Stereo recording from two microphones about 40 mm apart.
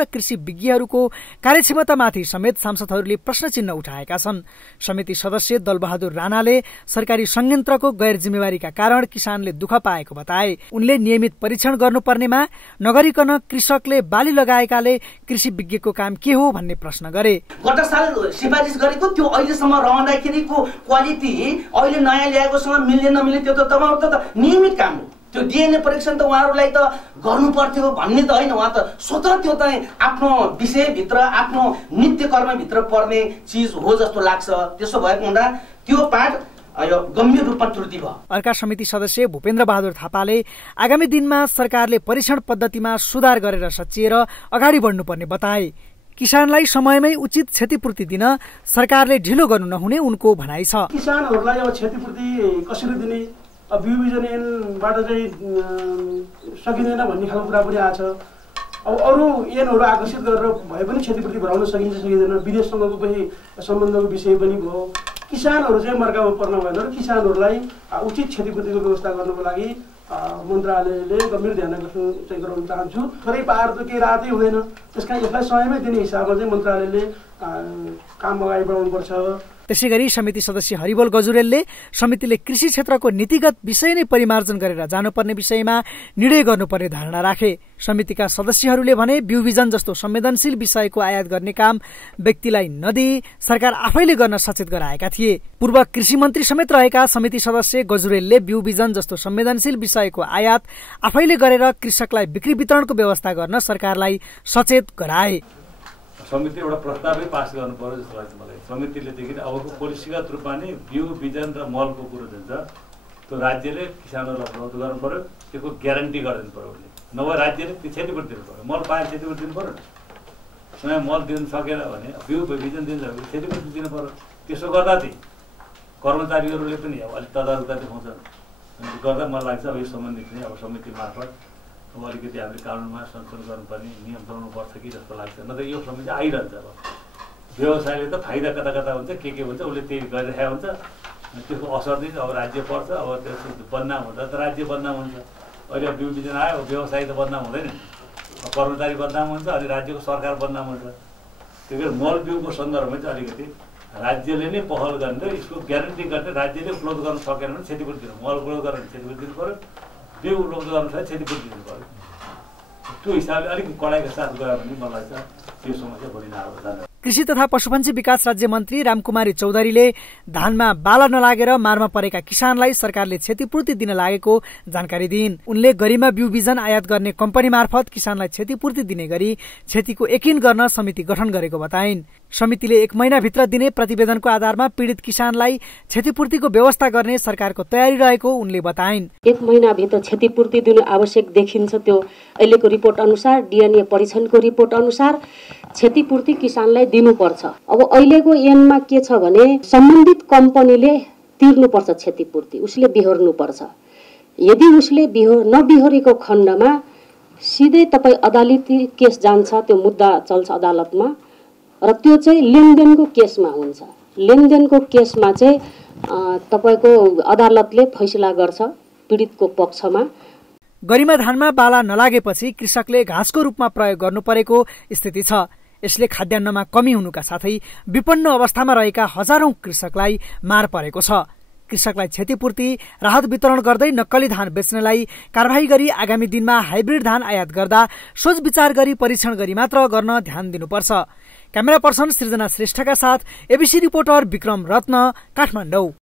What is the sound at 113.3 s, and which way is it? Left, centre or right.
A man's voice, right.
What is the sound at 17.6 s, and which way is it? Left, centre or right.
Speech, right.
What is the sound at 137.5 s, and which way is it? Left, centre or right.
A man's voice, right.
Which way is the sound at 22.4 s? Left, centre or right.
Right.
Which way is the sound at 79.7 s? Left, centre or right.
Left.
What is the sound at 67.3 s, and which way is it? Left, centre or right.
Speech, right.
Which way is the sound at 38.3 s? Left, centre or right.
Left.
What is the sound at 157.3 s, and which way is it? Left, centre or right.
A man's voice, right.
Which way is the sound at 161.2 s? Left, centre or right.
Centre.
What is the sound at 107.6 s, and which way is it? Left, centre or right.
A man's voice, right.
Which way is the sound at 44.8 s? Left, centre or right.
Left.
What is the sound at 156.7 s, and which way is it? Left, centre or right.
A man's voice, centre.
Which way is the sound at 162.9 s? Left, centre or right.
Centre.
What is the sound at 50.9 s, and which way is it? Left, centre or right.
A man's voice, right.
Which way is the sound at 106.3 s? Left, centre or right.
Right.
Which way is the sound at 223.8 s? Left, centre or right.
Left.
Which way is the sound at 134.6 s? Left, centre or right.
Centre.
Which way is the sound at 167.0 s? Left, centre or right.
Left.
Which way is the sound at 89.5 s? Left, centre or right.
Left.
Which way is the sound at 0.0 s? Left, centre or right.
Left.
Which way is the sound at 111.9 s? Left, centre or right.
Right.